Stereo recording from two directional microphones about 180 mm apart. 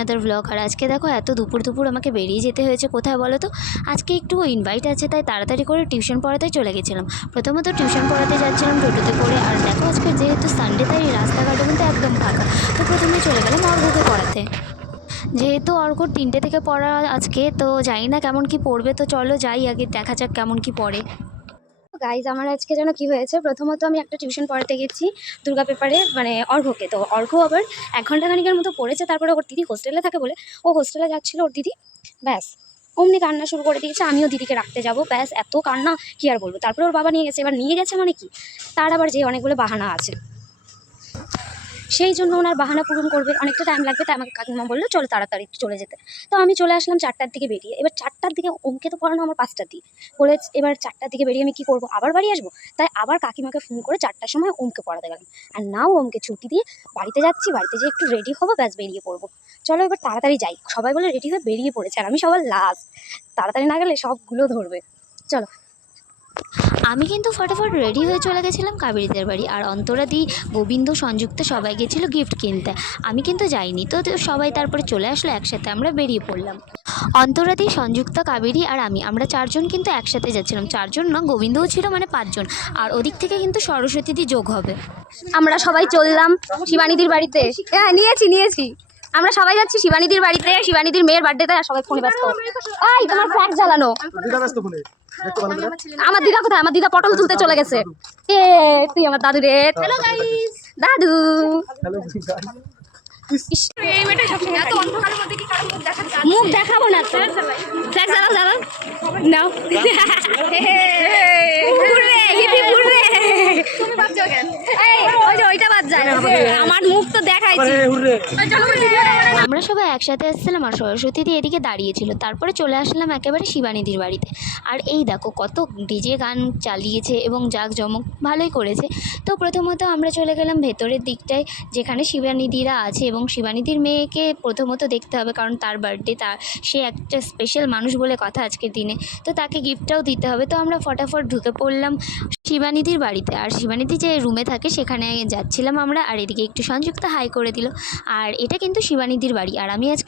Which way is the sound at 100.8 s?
Centre (ahead or behind).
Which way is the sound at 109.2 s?
30° left (ahead or behind).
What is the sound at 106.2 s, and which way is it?
Speech, 30° left (ahead or behind).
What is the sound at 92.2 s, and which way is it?
Speech, 20° right (ahead or behind).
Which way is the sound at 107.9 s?
35° left (ahead or behind).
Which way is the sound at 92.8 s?
10° right (ahead or behind).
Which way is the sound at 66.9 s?
55° left (ahead or behind).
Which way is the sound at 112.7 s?
20° left (ahead or behind).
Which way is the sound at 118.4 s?
70° left (ahead or behind).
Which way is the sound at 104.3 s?
5° right (ahead or behind).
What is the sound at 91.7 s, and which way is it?
Speech, 20° left (ahead or behind).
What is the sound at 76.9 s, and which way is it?
A woman's voice, 75° left (ahead or behind).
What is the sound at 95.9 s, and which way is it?
A woman's voice, 5° left (ahead or behind).